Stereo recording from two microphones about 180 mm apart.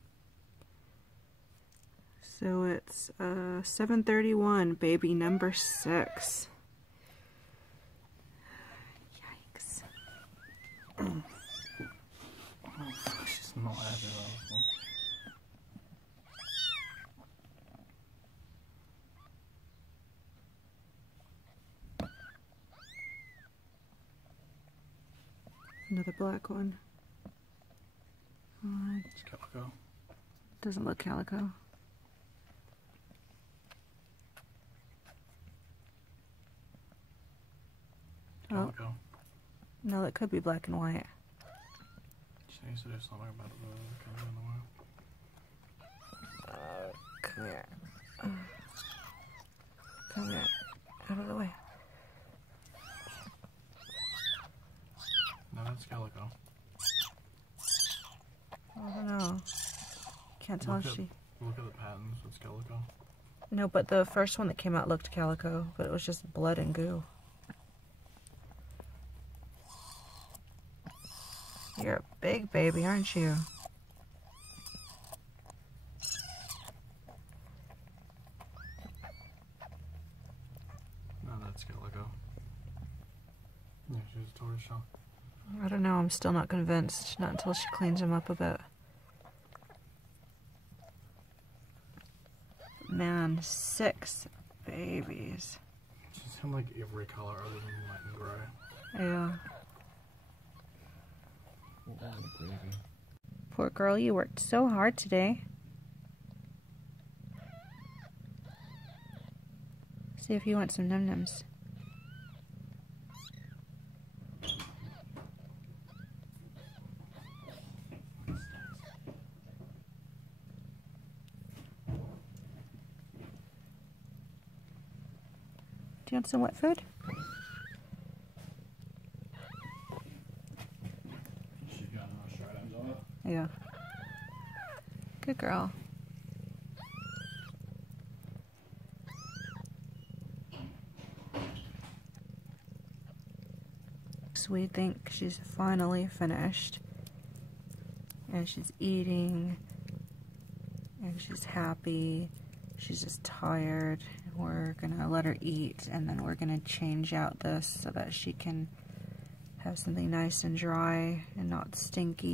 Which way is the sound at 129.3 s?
10° left (ahead or behind).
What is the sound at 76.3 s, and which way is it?
Rodents, 10° right (ahead or behind).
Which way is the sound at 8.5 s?
10° left (ahead or behind).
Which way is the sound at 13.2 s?
20° right (ahead or behind).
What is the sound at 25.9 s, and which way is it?
Speech, 20° left (ahead or behind).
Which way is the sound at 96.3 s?
15° right (ahead or behind).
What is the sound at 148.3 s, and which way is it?
Speech, 10° left (ahead or behind).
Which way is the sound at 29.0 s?
10° right (ahead or behind).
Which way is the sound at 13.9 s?
15° left (ahead or behind).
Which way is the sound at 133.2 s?
10° left (ahead or behind).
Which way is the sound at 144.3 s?
5° left (ahead or behind).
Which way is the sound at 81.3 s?
10° right (ahead or behind).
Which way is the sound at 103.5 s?
5° left (ahead or behind).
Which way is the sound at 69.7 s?
Centre (ahead or behind).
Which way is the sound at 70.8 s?
Centre (ahead or behind).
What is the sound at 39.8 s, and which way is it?
Speech, 15° left (ahead or behind).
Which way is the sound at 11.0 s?
10° right (ahead or behind).